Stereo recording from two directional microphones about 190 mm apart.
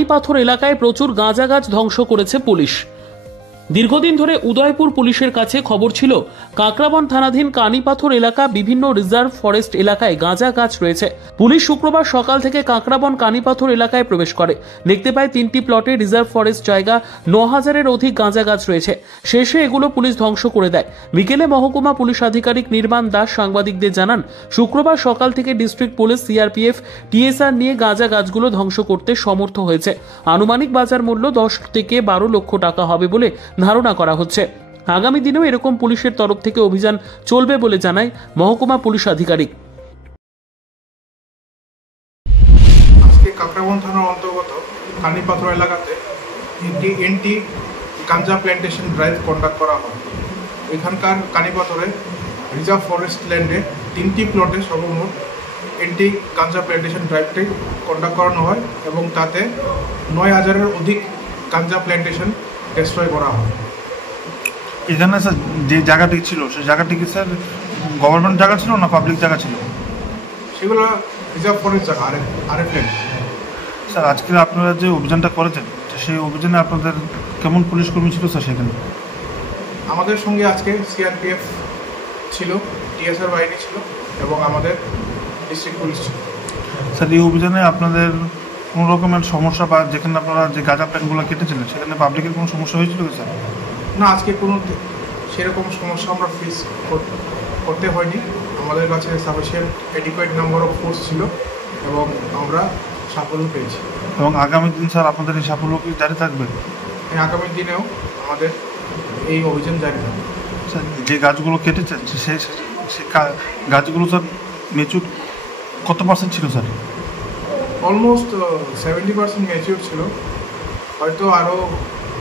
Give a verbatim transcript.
পাথর এলাকায় প্রচুর গাঁজা গাছ ধ্বংস করেছে পুলিশ। দীর্ঘদিন ধরে উদয়পুর পুলিশের কাছে খবর ছিল কাকরাবন থানাধীন কানিপাথর এলাকা বিভিন্ন রিজার্ভ ফরেস্ট এলাকায় গাঁজা গাছ রয়েছে। পুলিশ শুক্রবার সকাল থেকে কাকরাবন কানিপাথর এলাকায় প্রবেশ করে, দেখতে পায় তিনটি প্লটে রিজার্ভ ফরেস্ট জায়গা ন হাজারের অধিক গাঁজা গাছ রয়েছে। শেষে এগুলো পুলিশ ধ্বংস করে দেয়। বিকেলে মহকুমা পুলিশ আধিকারিক নির্মাণ দাস সাংবাদিকদের জানান, শুক্রবার সকাল থেকে ডিস্ট্রিক্ট পুলিশ, সিআরপিএফ, টিএসআর নিয়ে গাঁজা গাছগুলো ধ্বংস করতে সমর্থ হয়েছে। আনুমানিক বাজার মূল্য দশ থেকে বারো লক্ষ টাকা হবে বলে ধারণা করা হচ্ছে। আগামী দিনেও এরকম পুলিশের তরফ থেকে অভিযান চলবে বলে জানায় মহকুমা পুলিশ আধিকারিক। আজকে কাকরাবন থানার অন্তর্গত কানিপাথর এলাকাতে একটি এন্টি গাঞ্জা প্ল্যান্টেশন ড্রাইভ কন্ডাক্ট করা হয়। এখানকার কানিপাথরে রিজার্ভ ফরেস্ট ল্যান্ডে তিনটি প্লটে সর্বমোট এন্টি গাঞ্জা প্ল্যান্টেশন ড্রাইভটি কন্ডাক্ট করানো হয় এবং তাতে নয় হাজারের অধিক গাঞ্জা প্ল্যান্টেশন ডিস্ট্রয় করা হয়। এখানে স্যার যে জায়গাটি ছিল সেই জায়গাটি কি স্যার গভর্নমেন্ট জায়গা ছিল না পাবলিক জায়গা ছিল? সেগুলো রিজার্ভ ফরেস্ট জায়গা, আরে আরে প্ল্যান। স্যার আজকে আপনারা যে অভিযানটা করেছেন সেই অভিযানে আপনাদের কেমন পুলিশ কর্মী ছিল স্যার সেখানে? আমাদের সঙ্গে আজকে সিআরপিএফ ছিল, টিএসআর বাহিনী ছিল এবং আমাদের ডিস্ট্রিক্ট পুলিশ ছিল। স্যার এই অভিযানে আপনাদের কোনো রকমের সমস্যা বা যেখানে আপনারা যে গাঁজা প্ল্যান্টগুলো কেটেছিলেন সেখানে পাবলিকের কোনো সমস্যা হয়েছিল কি স্যার? না, আজকে কোনো সেরকম সমস্যা আমরা ফেস করতে হয়নি। আমাদের কাছে sufficient adequate number of force ছিল এবং আমরা সাফল্য পেয়েছি। এবং আগামী দিন স্যার আপনাদের এই সাফল্য কি জারি থাকবে? হ্যাঁ, আগামী দিনেও আমাদের এই অভিযান জারি থাকবে। স্যার যে গাছগুলো কেটেছেন সেই গাছগুলো স্যার মেচুর কত পার্সেন্ট ছিল sir? Almost seventy percent mature ছিল, হয়তো আরও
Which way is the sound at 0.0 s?
15° right (ahead or behind).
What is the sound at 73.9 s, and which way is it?
A man's voice, 5° left (ahead or behind).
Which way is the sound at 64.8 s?
10° left (ahead or behind).